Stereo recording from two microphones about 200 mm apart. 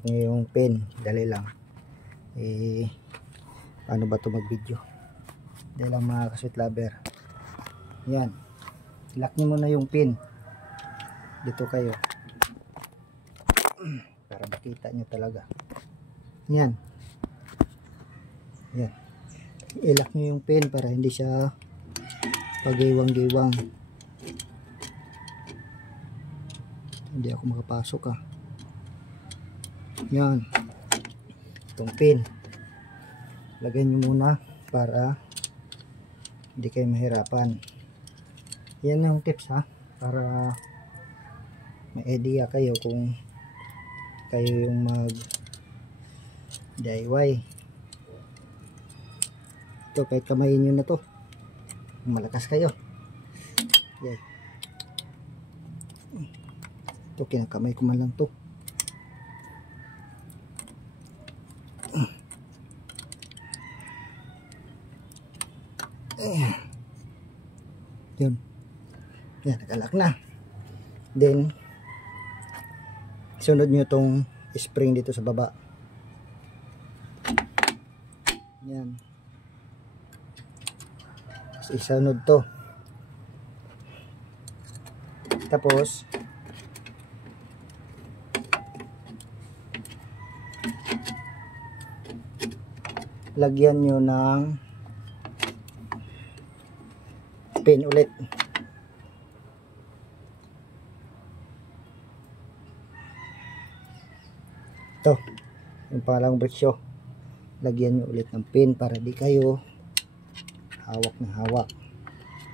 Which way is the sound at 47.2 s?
40° left (ahead or behind).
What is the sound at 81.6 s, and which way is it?
Speech, 35° left (ahead or behind).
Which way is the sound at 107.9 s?
25° left (ahead or behind).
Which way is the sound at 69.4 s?
35° left (ahead or behind).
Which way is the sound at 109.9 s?
55° right (ahead or behind).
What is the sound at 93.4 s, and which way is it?
Speech, 20° left (ahead or behind).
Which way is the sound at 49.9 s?
35° left (ahead or behind).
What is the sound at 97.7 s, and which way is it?
Speech, 25° left (ahead or behind).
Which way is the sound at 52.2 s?
40° left (ahead or behind).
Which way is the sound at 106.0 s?
30° left (ahead or behind).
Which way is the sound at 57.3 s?
35° left (ahead or behind).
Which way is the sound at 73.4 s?
35° left (ahead or behind).